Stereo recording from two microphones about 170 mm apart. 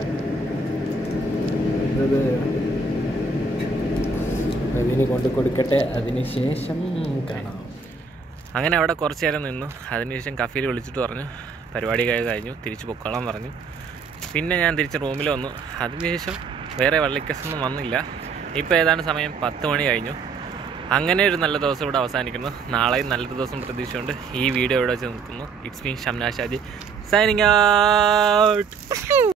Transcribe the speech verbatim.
അതിന് കൊണ്ട് കൊടുക്കട്ടെ, അതിനുശേഷം കാണാം. അങ്ങനെ അവിടെ കുറച്ച് നേരം നിന്നു. അതിനുശേഷം കഫീൽ വിളിച്ചിട്ട് പറഞ്ഞു പരിപാടി കഴിഞ്ഞു, തിരിച്ച് പൊക്കോളാൻ പറഞ്ഞു. പിന്നെ ഞാൻ തിരിച്ച് റൂമിൽ വന്നു. അതിനുശേഷം വേറെ വള്ളിക്കസൊന്നും വന്നില്ല. ഇപ്പോൾ ഏതാണ്ട് സമയം പത്ത് മണി കഴിഞ്ഞു. അങ്ങനെ ഒരു നല്ല ദിവസം ഇവിടെ അവസാനിക്കുന്നു. നാളെയും നല്ലൊരു ദിവസം പ്രതീക്ഷയുണ്ട്. ഈ വീഡിയോ ഇവിടെ വെച്ച് നിർത്തുന്നു. It's me Shamna Shaji signing out.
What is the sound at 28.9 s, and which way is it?
Speech, 15° right (ahead or behind).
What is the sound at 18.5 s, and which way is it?
Speech, 5° left (ahead or behind).